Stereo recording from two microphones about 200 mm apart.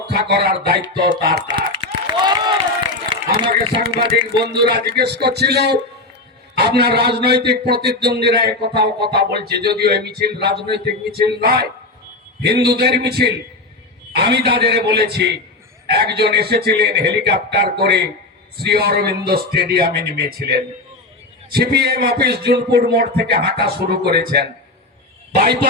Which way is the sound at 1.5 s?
25° right (ahead or behind).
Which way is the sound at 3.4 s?
25° right (ahead or behind).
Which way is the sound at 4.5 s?
55° right (ahead or behind).